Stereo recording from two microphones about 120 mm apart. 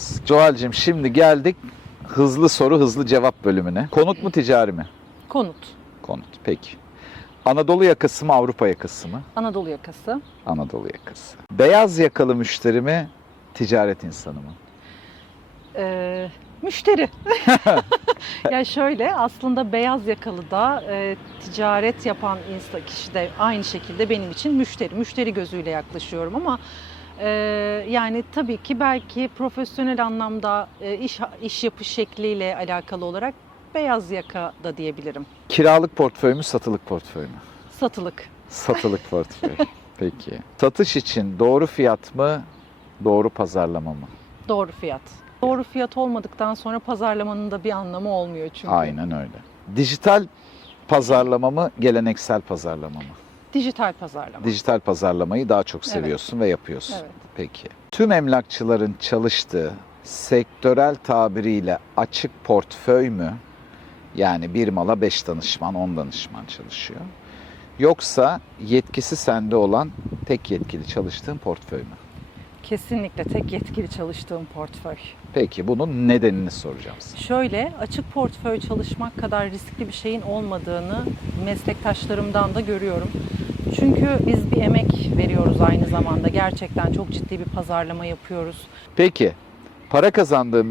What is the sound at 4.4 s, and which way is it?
Speech, 40° right (ahead or behind).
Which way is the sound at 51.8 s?
35° right (ahead or behind).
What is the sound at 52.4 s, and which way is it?
A man's voice, 25° right (ahead or behind).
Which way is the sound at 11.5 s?
45° right (ahead or behind).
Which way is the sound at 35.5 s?
40° right (ahead or behind).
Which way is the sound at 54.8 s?
25° right (ahead or behind).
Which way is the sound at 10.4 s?
20° right (ahead or behind).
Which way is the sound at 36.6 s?
20° right (ahead or behind).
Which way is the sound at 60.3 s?
30° right (ahead or behind).